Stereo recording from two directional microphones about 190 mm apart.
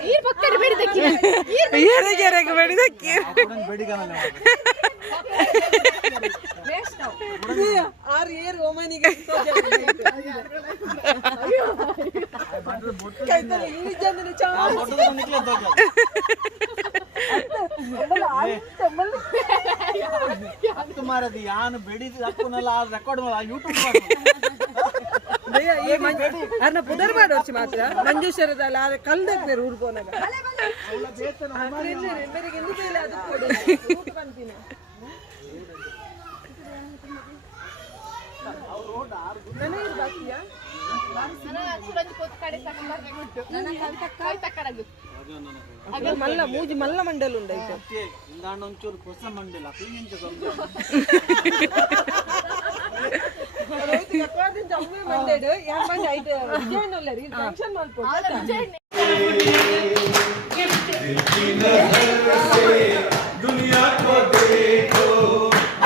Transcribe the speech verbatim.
ಈರ್ ಪಕ್ಕದ ಬೇಡಿ ದಕ್ಕಿ ಏರೆ ಗೆರೆಗೆ ಬೇಡಿ ದಕ್ಕಿ ಅದನ್ನ ಬೇಡಿ ಕಾಣಲ್ಲ ವೇಸ್ಟ್ ನಾವು ಆರ್ ಏರ್ ಓಮನಿಗೆ ಅಯ್ಯೋ ಕೈತಲ್ಲಿ ಈ ಜನನೆ ಚಾ ಫೋಟೋ ನಿಕ್ಲೆ ಅಂತ ಅಮ್ಮಲ್ಲ ಅಕ್ಕ ಮಾರದಿ ಯಾನು ಬೇಡಿ ಹಾಕೋನಲ್ಲ ಆ ರೆಕಾರ್ಡ್ ಮಾಡಿ ಯೂಟ್ಯೂಬ್ ಮಾಡಿ ಅನ್ನ ಪುದರ್ ಮಾಡಿ ವರ್ಷ ಮಾತ್ರ ಮಂಜೇಶ್ವರದಲ್ಲ ಆದ್ರೆ ಕಲ್ದಕ್ಕೆ ಊರ್ ಹೋನಾಗ మళ్ళా మూజి మళ్ళా మండలు ఉండే ಒಂಚೂರು ಹೊಸ ಮಂಡಲ ದುನಿಯಾ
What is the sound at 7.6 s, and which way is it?
Speech, 50° right (ahead or behind).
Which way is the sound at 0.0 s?
50° right (ahead or behind).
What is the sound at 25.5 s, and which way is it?
A woman's voice, 50° right (ahead or behind).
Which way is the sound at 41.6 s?
35° right (ahead or behind).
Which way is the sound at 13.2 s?
50° right (ahead or behind).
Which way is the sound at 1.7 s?
20° left (ahead or behind).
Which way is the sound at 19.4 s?
40° right (ahead or behind).